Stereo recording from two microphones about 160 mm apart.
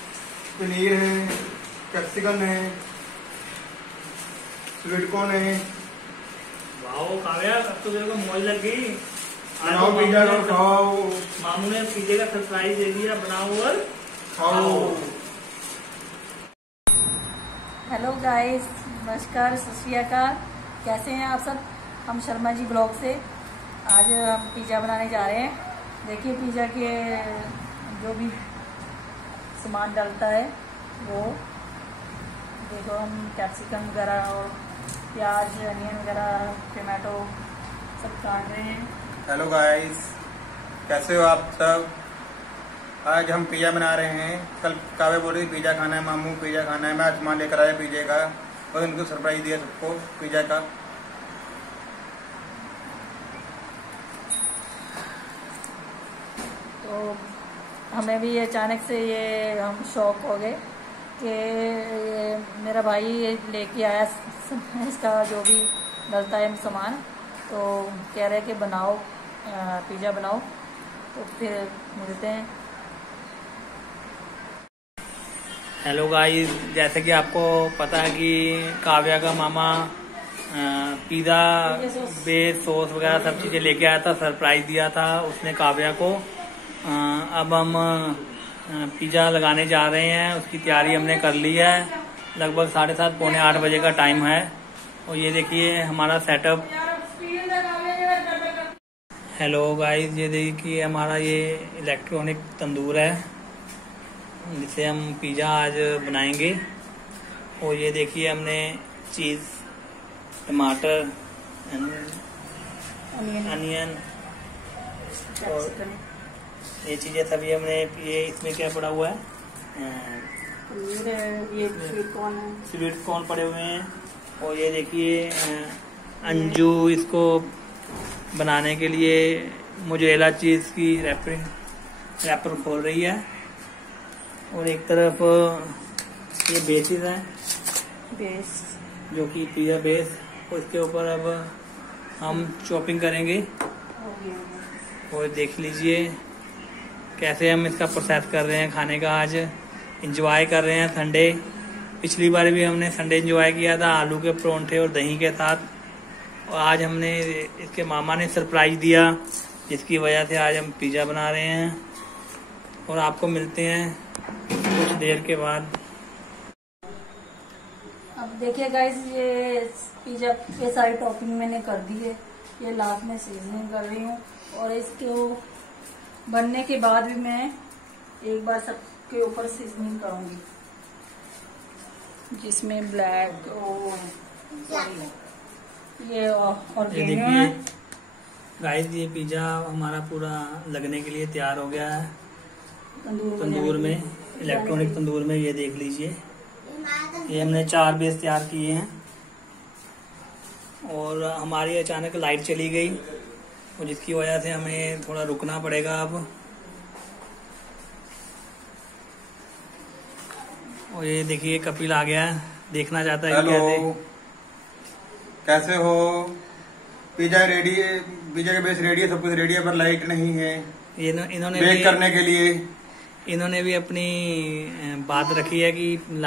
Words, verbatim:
पनीर है, कैप्सिकम है, sweet corn है। वाओ काव्या, अब तो मेरे को मौज लग गई। बनाओ पिज्जा और खाओ। मामू ने पिज्जे का सरप्राइज दे दिया, बनाओ और खाओ। हेलो गाइस, नमस्कार, सत श्री अकाल। कैसे हैं आप सब? हम शर्मा जी ब्लॉग से आज हम पिज़्ज़ा बनाने जा रहे हैं। देखिए पिज़्ज़ा के जो भी सामान डलता है वो देखो, हम कैप्सिकम वगैरह और प्याज, अनियन वगैरह, टमाटो सब काट रहे हैं। हेलो गाइस, कैसे हो आप सब? आज हम पिज़्ज़ा बना रहे हैं। कल काव्या बोल रही पिज़्ज़ा खाना है, मामू पिज़्ज़ा खाना है। मैं आज सामान लेकर आया पिज़्ज़े का और उनको सरप्राइज दिया सबको पिज़्ज़ा का। तो हमें भी अचानक से ये हम शौक हो गए कि मेरा भाई लेके आया इसका जो भी डलता है सामान, तो कह रहे कि बनाओ पिज़्ज़ा बनाओ। तो फिर मिलते हैं। हेलो गाइस, जैसे कि आपको पता है कि काव्या का मामा पिज़्ज़ा बेस सॉस वगैरह सब चीज़ें लेके आया था, सरप्राइज दिया था उसने काव्या को। अब हम पिज़्ज़ा लगाने जा रहे हैं, उसकी तैयारी हमने कर ली है। लगभग साढ़े सात पौने आठ बजे का टाइम है। और ये देखिए हमारा सेटअप। हेलो गाइस, ये देखिए हमारा ये इलेक्ट्रॉनिक तंदूर है जिसे हम पिज़्ज़ा आज बनाएंगे। और ये देखिए हमने चीज़, टमाटर, अनियन और ये चीजें सभी हमने, ये इसमें क्या पड़ा हुआ है, ये स्वीट कॉर्न है, स्वीट कॉर्न पड़े हुए हैं। और ये देखिए अंजू इसको बनाने के लिए मोज़रेला चीज की रैपिंग रैपर खोल रही है। और एक तरफ ये बेसिस है, बेस जो कि पिज़्ज़ा बेस, और इसके ऊपर अब हम चॉपिंग करेंगे। और देख लीजिए कैसे हम इसका प्रोसेस कर रहे हैं खाने का। आज एंजॉय कर रहे हैं संडे। पिछली बार भी हमने संडे एंजॉय किया था आलू के परोंठे और दही के साथ। और आज हमने, इसके मामा ने सरप्राइज दिया जिसकी वजह से आज हम पिज़्ज़ा बना रहे हैं। और आपको मिलते हैं कुछ देर के बाद। अब देखिए गाइस, ये पिज़्ज़ा के सारी टॉपिंग मैंने कर दी है। ये लास्ट में सीजनिंग कर रही हूँ। और इसके बनने के बाद भी मैं एक बार सबके ऊपर सीजनिंग करूंगी, जिसमें ब्लैक और ये और ये देखिए गाइस, ये पिज़्ज़ा हमारा पूरा लगने के लिए तैयार हो गया है तंदूर, तंदूर में, इलेक्ट्रॉनिक तंदूर में। ये देख लीजिए, ये हमने चार बेस तैयार किए हैं। और हमारी अचानक लाइट चली गई और जिसकी वजह से हमें थोड़ा रुकना पड़ेगा अब। और ये देखिए कपिल आ गया, देखना चाहता है कैसे कैसे हो। पिज़्ज़ा रेडी है, पिज़्ज़ा का बेस रेडी है, सब कुछ रेडी है, पर लाइट नहीं है। ये इन्होंने बेक करने के लिए इन्होंने भी अपनी बात रखी है कि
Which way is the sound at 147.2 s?
Centre (ahead or behind).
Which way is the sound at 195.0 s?
5° right (ahead or behind).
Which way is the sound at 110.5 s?
5° right (ahead or behind).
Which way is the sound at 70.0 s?
Centre (ahead or behind).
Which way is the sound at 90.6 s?
15° right (ahead or behind).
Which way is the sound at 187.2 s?
50° right (ahead or behind).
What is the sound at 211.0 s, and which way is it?
Speech, centre (ahead or behind).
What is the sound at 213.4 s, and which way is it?
Speech, 10° left (ahead or behind).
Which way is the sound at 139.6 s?
20° left (ahead or behind).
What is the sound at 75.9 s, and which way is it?
Speech, 10° right (ahead or behind).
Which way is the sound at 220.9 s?
Centre (ahead or behind).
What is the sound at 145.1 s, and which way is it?
A man's voice, centre (ahead or behind).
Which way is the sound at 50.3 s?
10° right (ahead or behind).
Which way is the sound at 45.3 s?
10° right (ahead or behind).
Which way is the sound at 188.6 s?
Centre (ahead or behind).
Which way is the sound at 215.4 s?
10° right (ahead or behind).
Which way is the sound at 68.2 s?
5° left (ahead or behind).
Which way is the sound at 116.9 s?
Centre (ahead or behind).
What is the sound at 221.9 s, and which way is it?
A man's voice, 15° right (ahead or behind).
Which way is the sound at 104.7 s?
5° right (ahead or behind).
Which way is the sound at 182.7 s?
80° right.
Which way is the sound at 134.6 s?
10° left (ahead or behind).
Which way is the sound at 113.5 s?
Centre (ahead or behind).